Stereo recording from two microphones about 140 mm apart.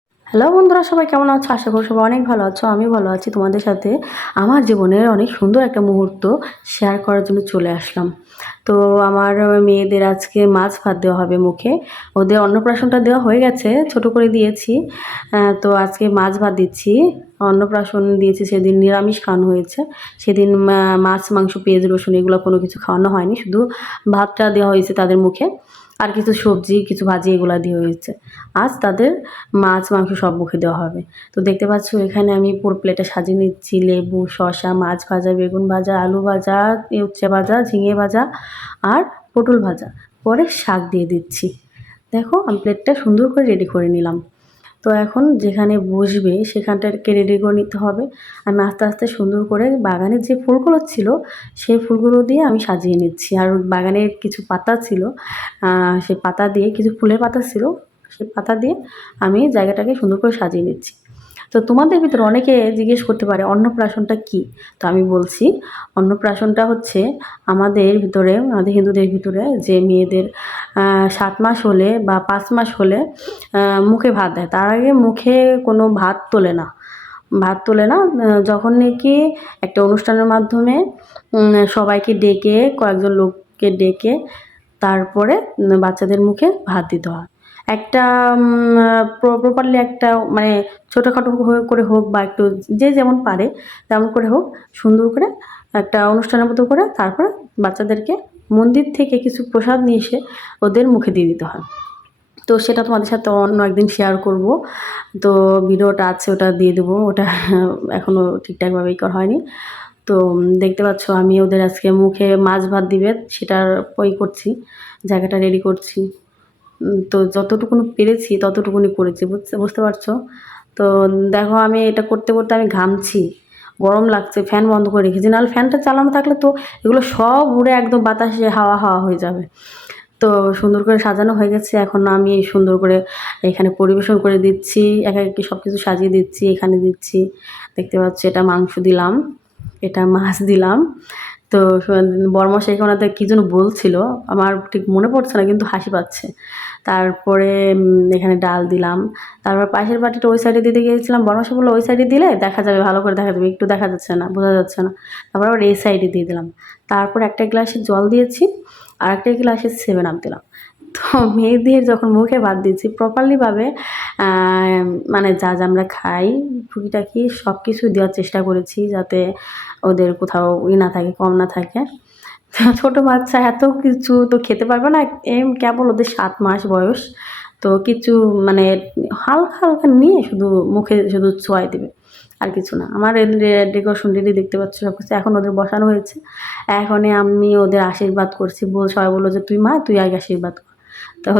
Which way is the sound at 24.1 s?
10° left (ahead or behind).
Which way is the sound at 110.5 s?
15° left (ahead or behind).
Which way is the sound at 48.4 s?
20° left (ahead or behind).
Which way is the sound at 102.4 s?
25° left (ahead or behind).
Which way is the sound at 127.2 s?
Centre (ahead or behind).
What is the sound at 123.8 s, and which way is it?
Speech, centre (ahead or behind).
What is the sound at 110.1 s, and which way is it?
Speech, centre (ahead or behind).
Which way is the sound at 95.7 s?
20° left (ahead or behind).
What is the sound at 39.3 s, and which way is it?
Speech, centre (ahead or behind).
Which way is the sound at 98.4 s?
5° left (ahead or behind).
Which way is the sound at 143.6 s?
15° left (ahead or behind).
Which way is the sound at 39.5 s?
15° left (ahead or behind).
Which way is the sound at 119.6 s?
15° left (ahead or behind).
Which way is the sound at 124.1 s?
15° left (ahead or behind).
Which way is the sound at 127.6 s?
20° left (ahead or behind).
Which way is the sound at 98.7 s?
15° left (ahead or behind).